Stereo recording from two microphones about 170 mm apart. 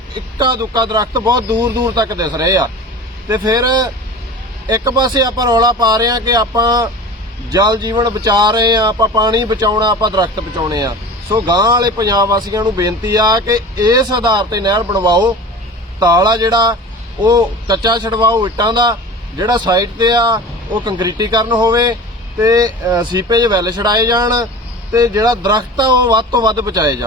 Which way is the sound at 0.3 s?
25° right (ahead or behind).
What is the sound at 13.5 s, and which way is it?
Speech, 20° right (ahead or behind).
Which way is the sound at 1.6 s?
15° right (ahead or behind).